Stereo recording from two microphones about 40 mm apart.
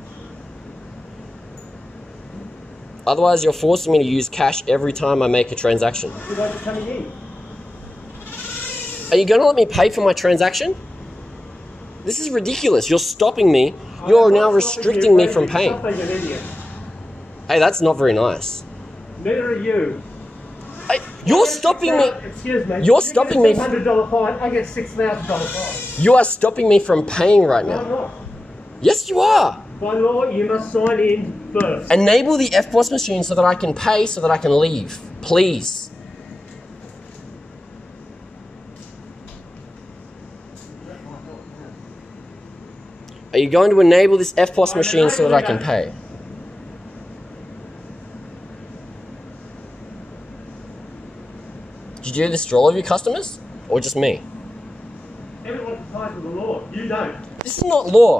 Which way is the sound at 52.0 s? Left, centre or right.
Left.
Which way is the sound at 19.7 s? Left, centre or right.
Left.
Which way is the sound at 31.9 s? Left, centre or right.
Centre.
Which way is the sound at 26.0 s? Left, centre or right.
Left.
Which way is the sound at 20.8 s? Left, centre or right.
Left.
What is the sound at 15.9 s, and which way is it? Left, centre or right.
Speech, left.